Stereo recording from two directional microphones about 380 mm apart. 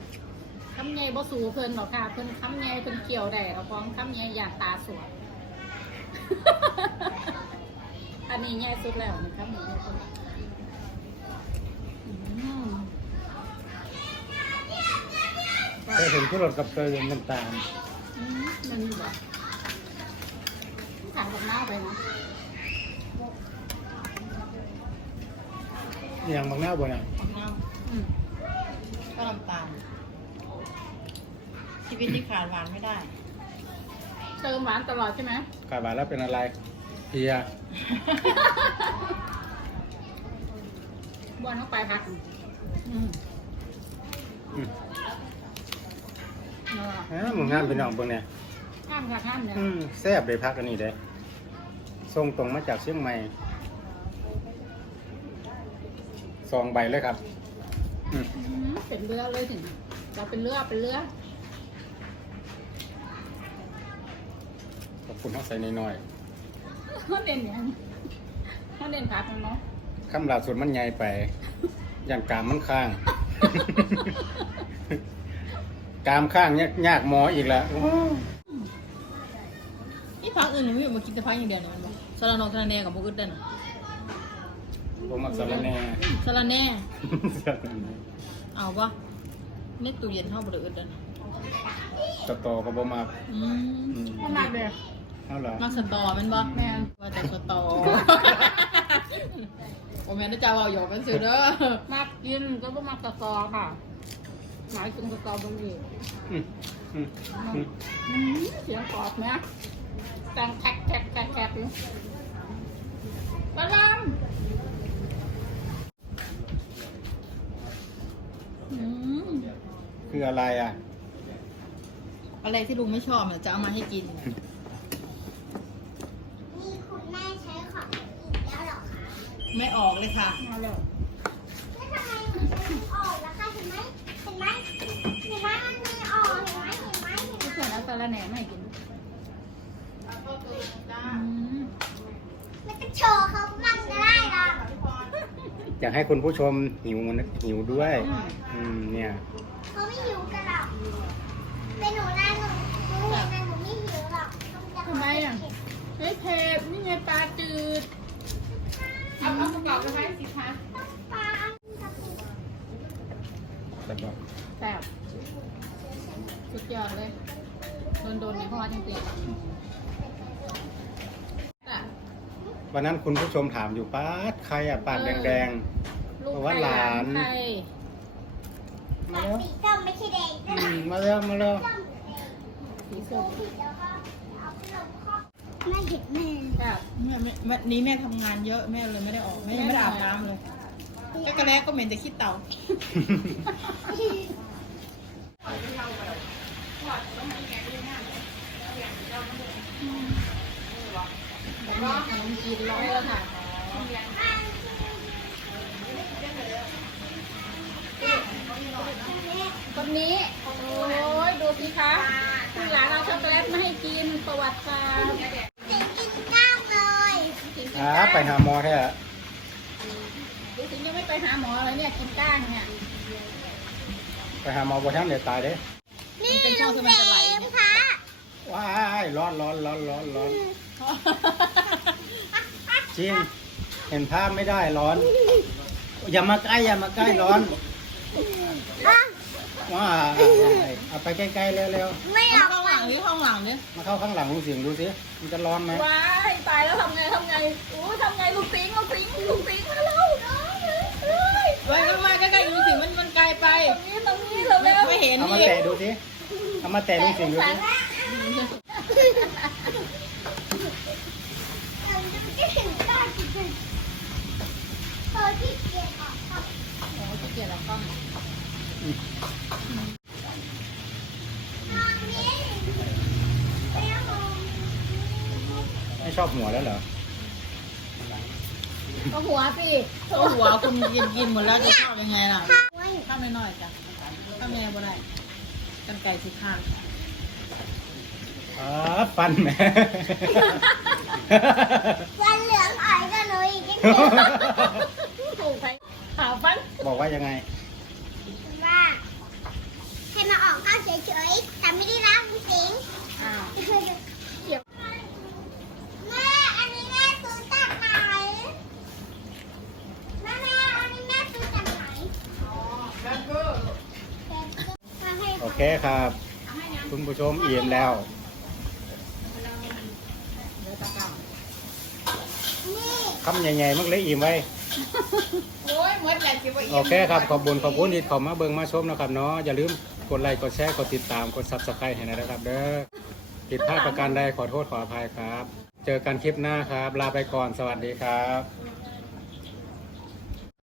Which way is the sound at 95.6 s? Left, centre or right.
Centre.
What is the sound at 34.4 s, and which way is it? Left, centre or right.
A woman's voice, centre.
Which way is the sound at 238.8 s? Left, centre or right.
Right.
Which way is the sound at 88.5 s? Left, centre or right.
Centre.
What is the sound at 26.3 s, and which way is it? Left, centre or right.
A woman's voice, centre.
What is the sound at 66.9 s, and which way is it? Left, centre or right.
A woman's voice, centre.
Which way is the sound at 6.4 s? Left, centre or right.
Centre.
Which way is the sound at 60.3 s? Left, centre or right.
Centre.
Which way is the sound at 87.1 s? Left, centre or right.
Centre.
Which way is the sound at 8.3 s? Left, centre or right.
Centre.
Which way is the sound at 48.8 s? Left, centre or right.
Centre.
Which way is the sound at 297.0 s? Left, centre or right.
Centre.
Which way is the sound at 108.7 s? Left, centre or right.
Centre.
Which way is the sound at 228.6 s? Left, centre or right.
Centre.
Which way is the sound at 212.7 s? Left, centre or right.
Centre.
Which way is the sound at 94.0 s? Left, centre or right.
Centre.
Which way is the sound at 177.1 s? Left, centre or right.
Centre.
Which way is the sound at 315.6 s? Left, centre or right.
Centre.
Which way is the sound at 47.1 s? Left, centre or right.
Centre.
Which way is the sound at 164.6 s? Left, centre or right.
Centre.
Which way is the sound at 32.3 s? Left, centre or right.
Centre.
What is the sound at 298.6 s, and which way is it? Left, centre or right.
A child's voice, right.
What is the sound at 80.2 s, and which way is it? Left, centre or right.
A woman's voice, centre.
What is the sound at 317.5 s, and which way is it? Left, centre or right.
Speech, centre.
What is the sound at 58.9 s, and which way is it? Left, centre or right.
Speech, centre.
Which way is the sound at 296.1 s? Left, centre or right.
Centre.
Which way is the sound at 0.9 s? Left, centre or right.
Centre.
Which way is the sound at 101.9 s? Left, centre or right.
Centre.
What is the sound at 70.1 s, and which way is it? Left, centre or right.
Speech, centre.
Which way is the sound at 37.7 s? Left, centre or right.
Centre.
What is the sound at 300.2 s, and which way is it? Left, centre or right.
A child's voice, right.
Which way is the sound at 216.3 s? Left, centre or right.
Right.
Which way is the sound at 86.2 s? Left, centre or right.
Centre.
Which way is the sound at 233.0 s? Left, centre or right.
Centre.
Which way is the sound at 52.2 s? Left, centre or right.
Centre.